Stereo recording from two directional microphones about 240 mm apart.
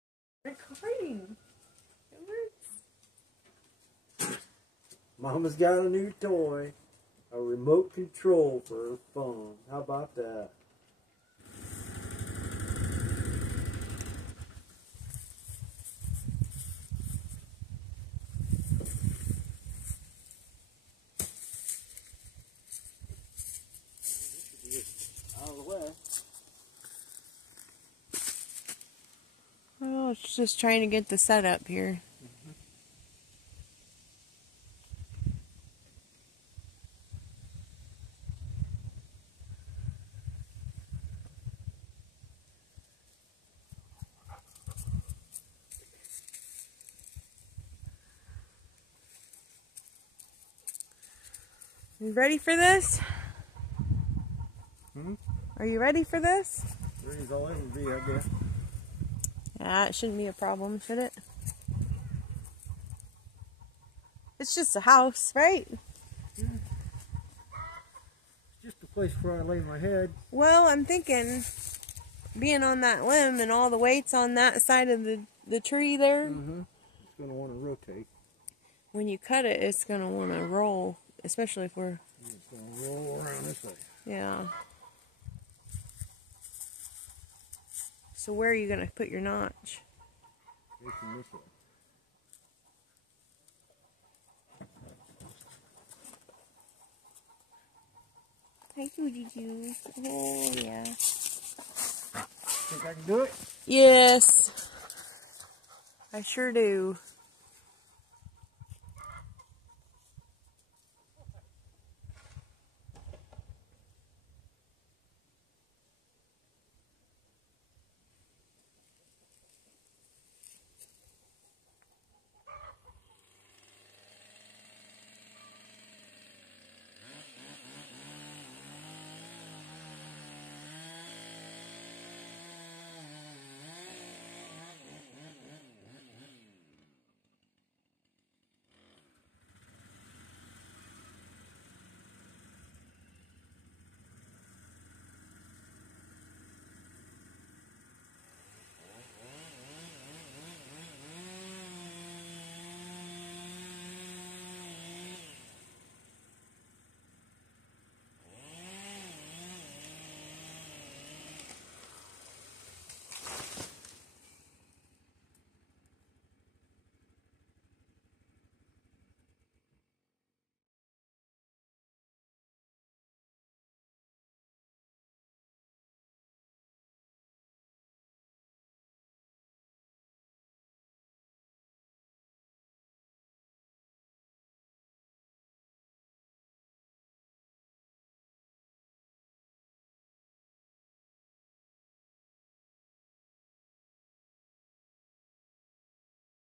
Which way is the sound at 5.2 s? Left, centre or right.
Centre.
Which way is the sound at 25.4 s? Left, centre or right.
Left.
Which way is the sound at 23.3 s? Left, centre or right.
Left.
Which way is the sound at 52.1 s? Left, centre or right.
Centre.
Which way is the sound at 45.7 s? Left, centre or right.
Left.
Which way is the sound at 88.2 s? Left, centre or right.
Left.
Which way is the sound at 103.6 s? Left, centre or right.
Left.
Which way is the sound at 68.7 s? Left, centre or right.
Left.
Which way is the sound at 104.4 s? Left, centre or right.
Centre.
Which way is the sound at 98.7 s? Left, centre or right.
Left.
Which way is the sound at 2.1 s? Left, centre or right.
Centre.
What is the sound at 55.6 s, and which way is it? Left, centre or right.
A woman's voice, centre.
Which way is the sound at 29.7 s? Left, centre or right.
Left.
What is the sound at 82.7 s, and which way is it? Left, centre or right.
Speech, left.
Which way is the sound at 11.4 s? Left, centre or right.
Left.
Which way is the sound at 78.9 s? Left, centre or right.
Left.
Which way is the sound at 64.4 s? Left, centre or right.
Centre.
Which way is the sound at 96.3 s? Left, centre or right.
Left.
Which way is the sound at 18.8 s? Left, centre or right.
Left.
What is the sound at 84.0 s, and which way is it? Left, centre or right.
Speech, left.